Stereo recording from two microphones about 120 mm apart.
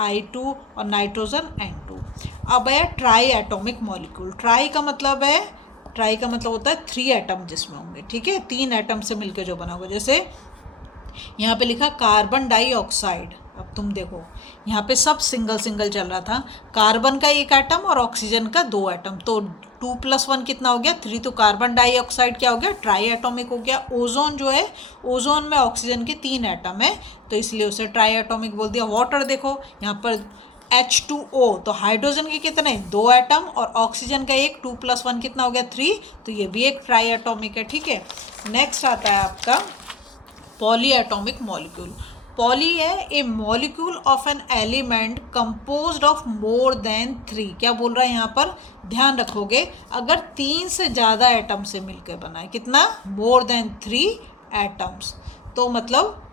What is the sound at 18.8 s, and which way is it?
Speech, 60° left (ahead or behind).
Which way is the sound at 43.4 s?
90° left.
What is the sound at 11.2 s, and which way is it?
A woman's voice, 85° left.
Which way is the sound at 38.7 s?
75° left (ahead or behind).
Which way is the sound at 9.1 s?
60° left (ahead or behind).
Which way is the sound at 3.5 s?
60° left (ahead or behind).